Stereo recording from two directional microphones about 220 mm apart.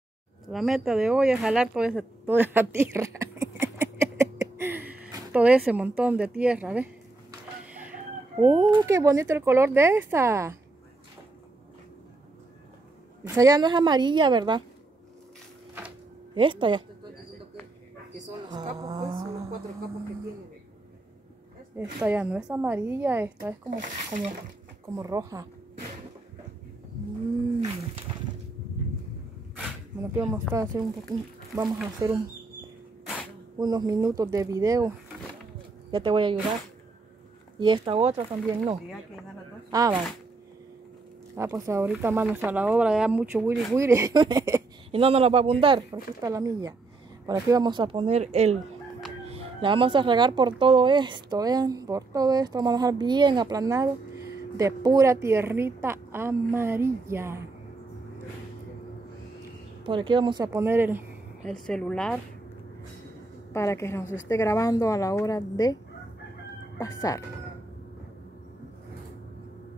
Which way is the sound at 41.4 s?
15° right (ahead or behind).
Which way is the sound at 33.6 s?
15° right (ahead or behind).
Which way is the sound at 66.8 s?
15° left (ahead or behind).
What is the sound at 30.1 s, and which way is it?
Speech, 10° right (ahead or behind).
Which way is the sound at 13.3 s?
15° right (ahead or behind).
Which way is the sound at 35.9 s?
20° right (ahead or behind).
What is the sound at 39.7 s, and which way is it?
Speech, 15° right (ahead or behind).